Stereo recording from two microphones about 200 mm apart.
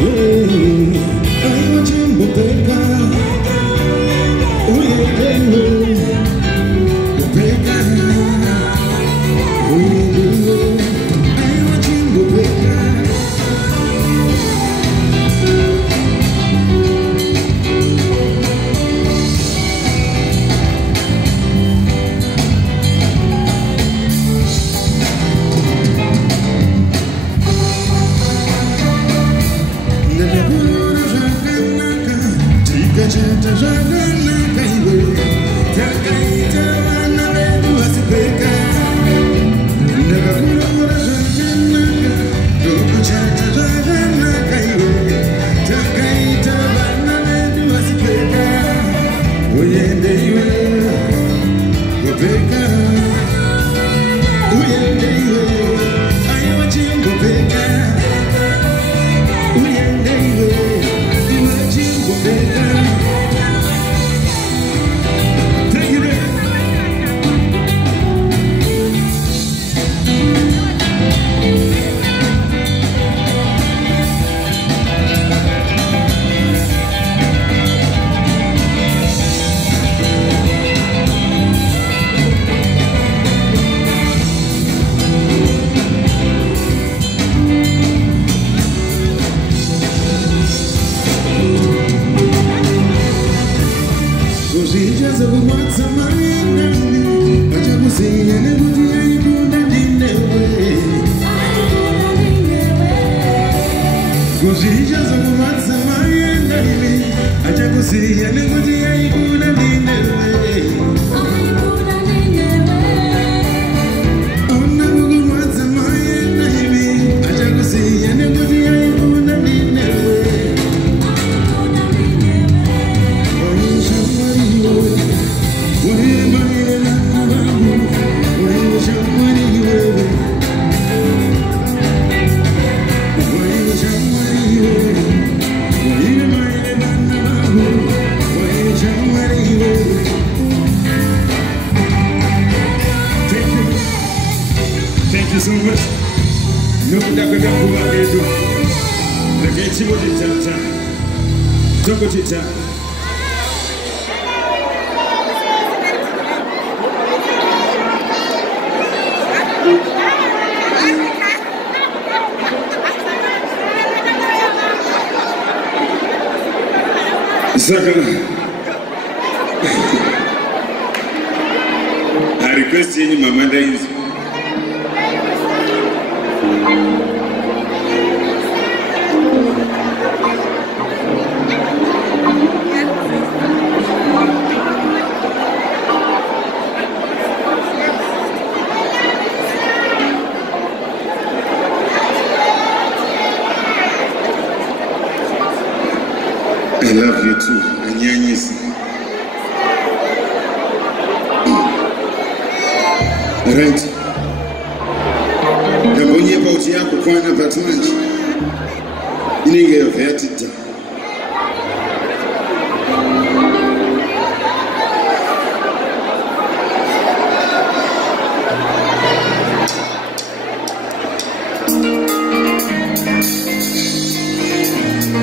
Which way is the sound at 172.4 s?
55° right (ahead or behind).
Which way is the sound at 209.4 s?
55° right (ahead or behind).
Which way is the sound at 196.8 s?
55° right (ahead or behind).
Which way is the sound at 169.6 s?
55° right (ahead or behind).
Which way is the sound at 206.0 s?
55° right (ahead or behind).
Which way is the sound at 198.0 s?
55° right (ahead or behind).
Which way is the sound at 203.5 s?
55° right (ahead or behind).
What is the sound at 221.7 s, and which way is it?
Music, 45° right (ahead or behind).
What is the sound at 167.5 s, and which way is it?
Speech, 60° right (ahead or behind).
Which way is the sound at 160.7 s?
55° left (ahead or behind).